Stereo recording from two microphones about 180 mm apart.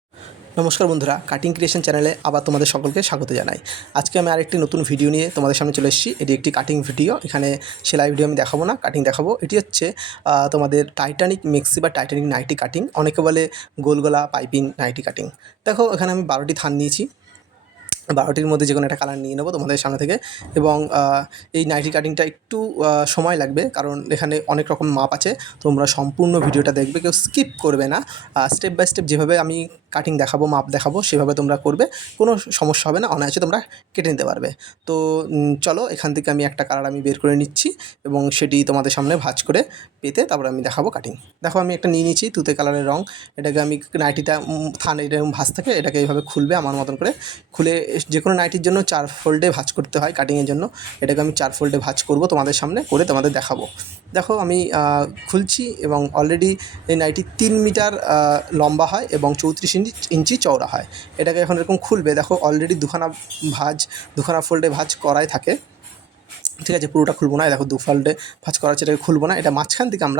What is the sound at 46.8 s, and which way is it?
Speech, 25° right (ahead or behind).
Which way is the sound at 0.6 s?
30° right (ahead or behind).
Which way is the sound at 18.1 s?
25° right (ahead or behind).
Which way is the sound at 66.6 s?
25° right (ahead or behind).